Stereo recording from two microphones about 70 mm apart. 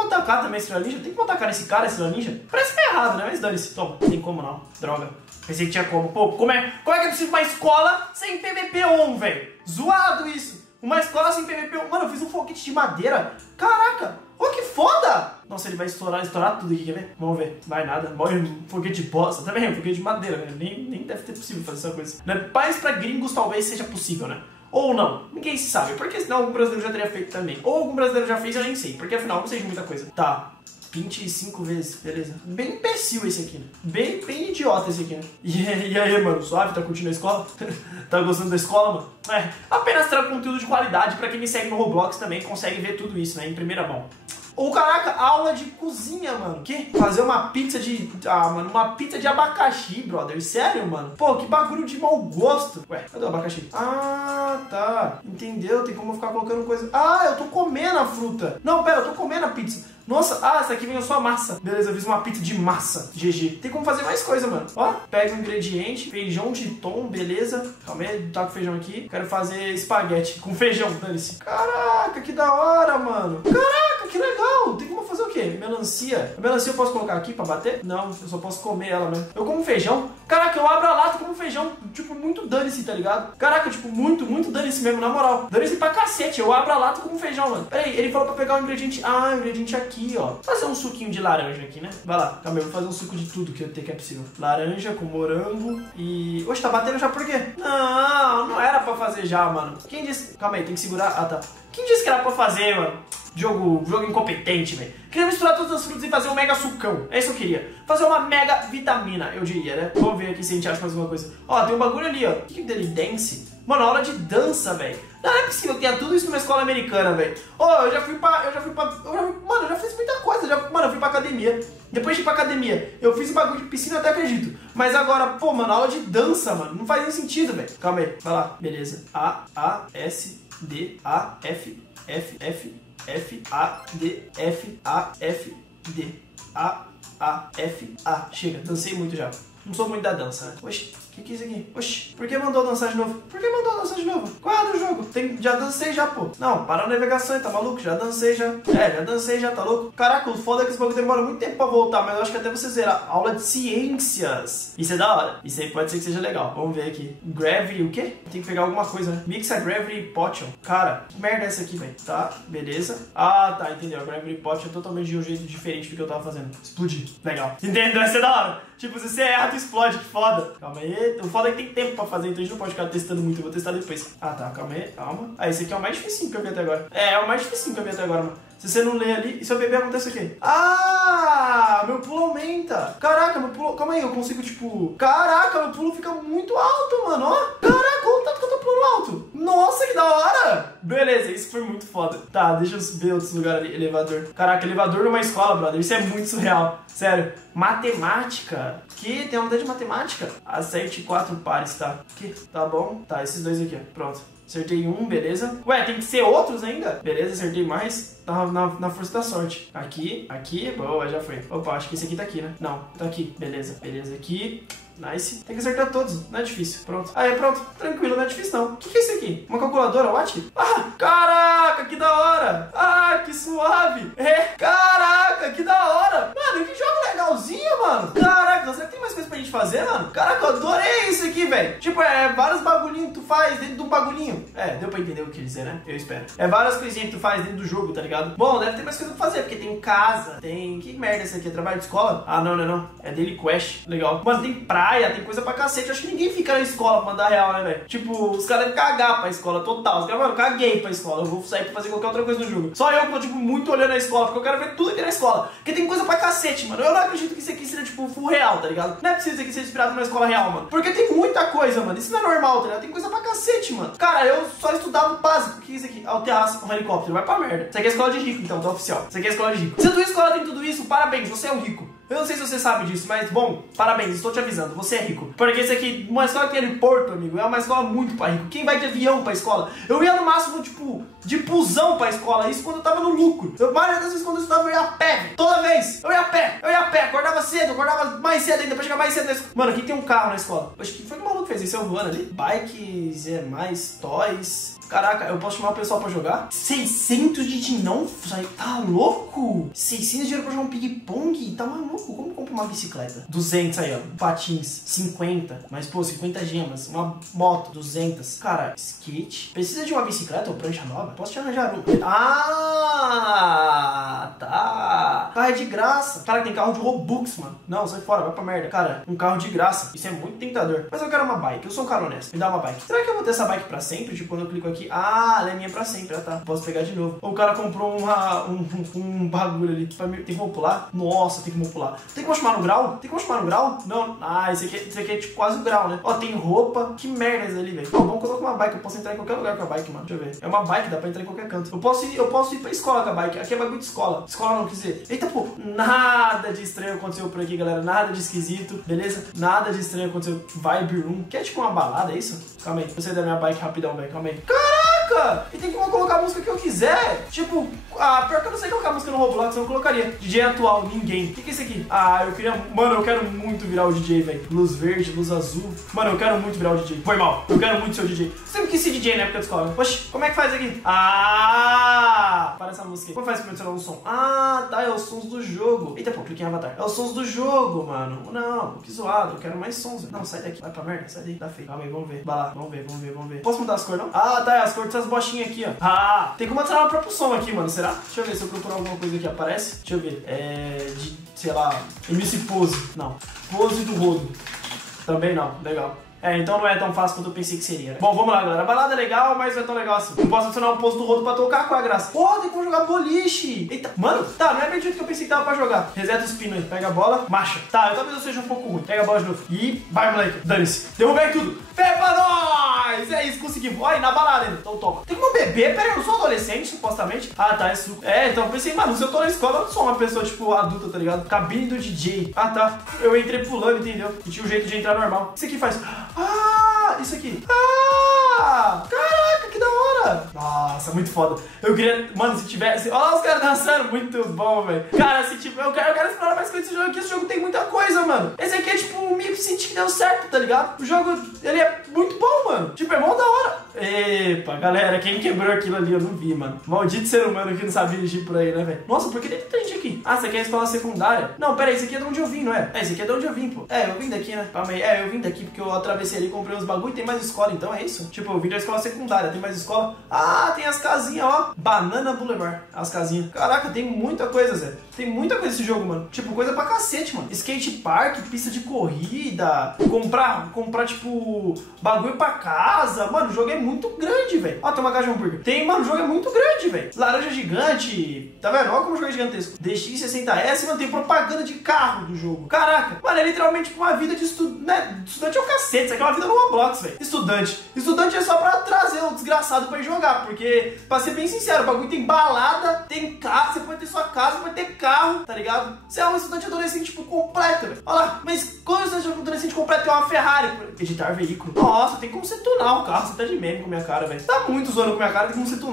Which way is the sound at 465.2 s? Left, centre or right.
Centre.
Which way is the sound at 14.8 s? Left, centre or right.
Centre.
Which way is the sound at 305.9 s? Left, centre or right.
Centre.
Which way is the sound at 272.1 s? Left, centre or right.
Centre.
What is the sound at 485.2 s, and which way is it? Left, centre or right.
Speech, centre.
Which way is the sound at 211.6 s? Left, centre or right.
Centre.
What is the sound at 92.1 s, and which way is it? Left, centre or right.
Speech, centre.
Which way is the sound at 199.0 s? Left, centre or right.
Centre.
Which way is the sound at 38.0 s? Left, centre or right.
Centre.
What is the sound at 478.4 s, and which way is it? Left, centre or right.
A man's voice, centre.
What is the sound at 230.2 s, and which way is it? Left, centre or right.
Speech, centre.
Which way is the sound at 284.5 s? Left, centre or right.
Centre.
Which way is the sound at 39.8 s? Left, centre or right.
Centre.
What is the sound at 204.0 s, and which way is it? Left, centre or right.
Speech, centre.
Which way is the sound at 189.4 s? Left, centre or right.
Centre.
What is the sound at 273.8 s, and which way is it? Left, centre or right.
Speech, centre.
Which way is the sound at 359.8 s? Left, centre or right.
Centre.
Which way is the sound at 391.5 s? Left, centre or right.
Centre.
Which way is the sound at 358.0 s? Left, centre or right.
Centre.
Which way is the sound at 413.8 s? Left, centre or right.
Centre.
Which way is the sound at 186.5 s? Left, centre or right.
Centre.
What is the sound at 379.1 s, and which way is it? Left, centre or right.
Speech, centre.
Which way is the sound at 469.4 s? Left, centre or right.
Centre.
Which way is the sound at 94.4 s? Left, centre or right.
Centre.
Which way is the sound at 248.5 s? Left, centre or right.
Centre.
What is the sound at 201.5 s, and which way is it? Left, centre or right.
Speech, centre.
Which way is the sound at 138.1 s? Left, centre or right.
Centre.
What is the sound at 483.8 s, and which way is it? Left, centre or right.
Speech, centre.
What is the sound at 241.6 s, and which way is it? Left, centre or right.
Speech, centre.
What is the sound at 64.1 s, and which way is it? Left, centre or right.
Speech, centre.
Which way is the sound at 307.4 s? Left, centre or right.
Centre.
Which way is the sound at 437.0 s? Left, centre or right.
Centre.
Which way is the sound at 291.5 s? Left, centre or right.
Centre.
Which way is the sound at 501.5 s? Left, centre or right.
Centre.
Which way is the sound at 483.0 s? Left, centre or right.
Centre.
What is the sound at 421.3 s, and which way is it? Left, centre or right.
Speech, centre.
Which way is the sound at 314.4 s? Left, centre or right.
Centre.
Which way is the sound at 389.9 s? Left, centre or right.
Centre.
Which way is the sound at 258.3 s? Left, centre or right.
Centre.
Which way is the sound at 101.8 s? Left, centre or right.
Centre.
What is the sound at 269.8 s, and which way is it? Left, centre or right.
A man's voice, centre.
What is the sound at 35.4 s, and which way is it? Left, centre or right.
Speech, centre.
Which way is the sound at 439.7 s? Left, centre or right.
Centre.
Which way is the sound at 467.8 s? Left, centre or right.
Centre.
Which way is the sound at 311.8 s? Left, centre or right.
Centre.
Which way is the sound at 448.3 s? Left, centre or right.
Centre.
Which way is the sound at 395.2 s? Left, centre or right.
Centre.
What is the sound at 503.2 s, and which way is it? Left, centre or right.
Speech, centre.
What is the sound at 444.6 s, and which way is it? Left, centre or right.
A man's voice, centre.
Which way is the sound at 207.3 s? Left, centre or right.
Centre.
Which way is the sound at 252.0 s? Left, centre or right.
Centre.